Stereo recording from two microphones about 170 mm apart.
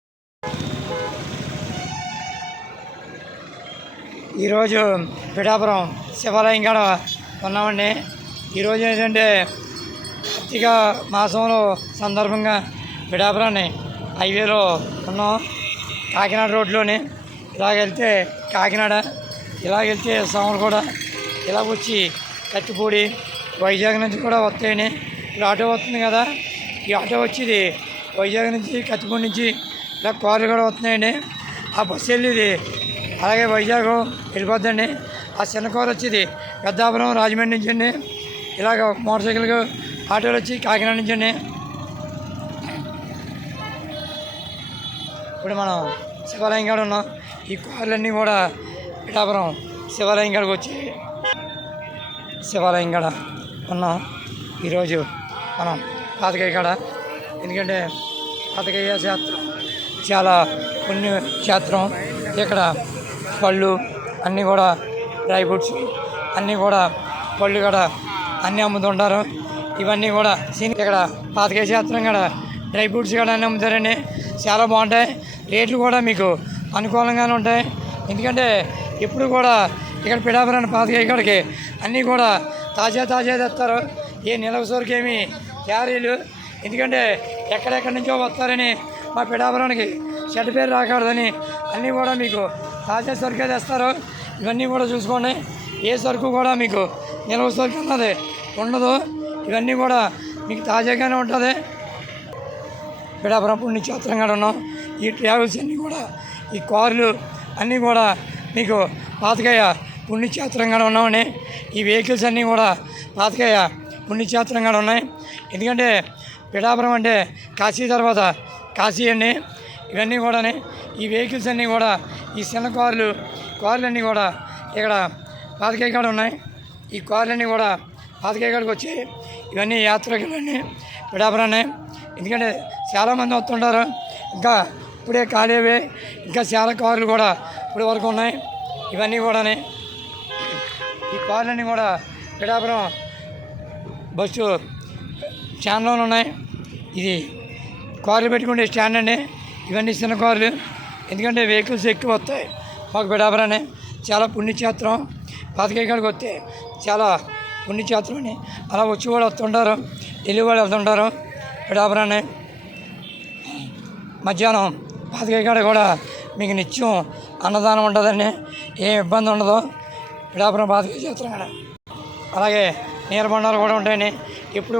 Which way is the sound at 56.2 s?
Centre (ahead or behind).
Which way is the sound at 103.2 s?
Centre (ahead or behind).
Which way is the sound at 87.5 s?
5° right (ahead or behind).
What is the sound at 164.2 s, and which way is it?
A man's voice, 5° right (ahead or behind).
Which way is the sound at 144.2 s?
Centre (ahead or behind).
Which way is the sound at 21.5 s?
5° right (ahead or behind).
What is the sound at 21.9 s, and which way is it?
A man's voice, centre (ahead or behind).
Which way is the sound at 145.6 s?
Centre (ahead or behind).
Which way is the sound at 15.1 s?
10° left (ahead or behind).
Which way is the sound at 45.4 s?
Centre (ahead or behind).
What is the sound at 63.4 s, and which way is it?
A man's voice, 10° left (ahead or behind).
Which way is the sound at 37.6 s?
20° left (ahead or behind).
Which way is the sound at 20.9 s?
70° left (ahead or behind).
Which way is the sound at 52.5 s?
5° left (ahead or behind).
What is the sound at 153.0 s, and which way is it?
A man's voice, centre (ahead or behind).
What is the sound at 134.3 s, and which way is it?
Speech, 20° left (ahead or behind).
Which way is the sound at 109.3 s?
5° left (ahead or behind).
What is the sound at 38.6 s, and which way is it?
A man's voice, 5° left (ahead or behind).